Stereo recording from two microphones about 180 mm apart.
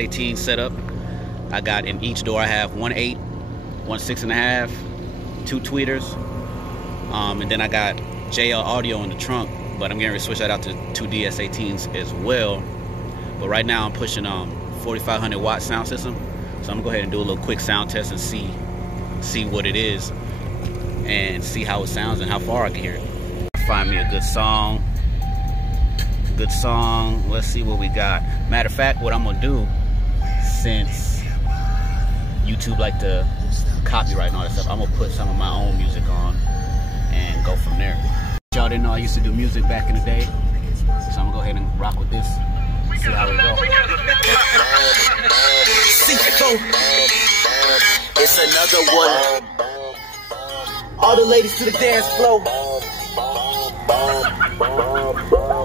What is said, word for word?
eighteen setup. I got in each door I have one eight, one six and a half, two tweeters, um, and then I got J L audio in the trunk, but I'm getting ready to switch that out to two D S eighteens as well. But right now I'm pushing um forty-five hundred watt sound system, so I'm gonna go ahead and do a little quick sound test and see see what it is and see how it sounds and how far I can hear it. Find me a good song. Good song. Let's see what we got. Matter of fact, what I'm gonna do, since YouTube like to copyright and all that stuff, I'm gonna put some of my own music on and go from there. Y'all didn't know I used to do music back in the day, so I'm gonna go ahead and rock with this. See how it goes. It's another one. All the ladies to the dance floor.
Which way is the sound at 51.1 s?
50° right (ahead or behind).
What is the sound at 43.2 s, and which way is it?
Speech, 65° left (ahead or behind).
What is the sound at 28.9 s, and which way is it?
Speech, 5° right (ahead or behind).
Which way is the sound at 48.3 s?
60° left (ahead or behind).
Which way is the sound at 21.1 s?
5° left (ahead or behind).